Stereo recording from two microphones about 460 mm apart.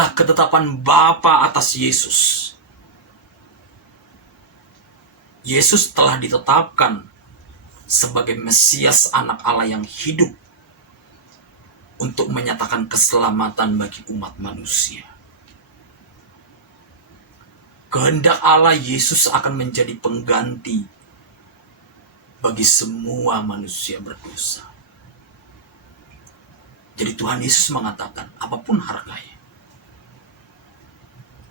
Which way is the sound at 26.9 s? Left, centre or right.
Left.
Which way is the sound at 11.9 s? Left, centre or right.
Left.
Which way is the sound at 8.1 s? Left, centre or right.
Left.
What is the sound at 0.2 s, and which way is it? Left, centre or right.
Speech, left.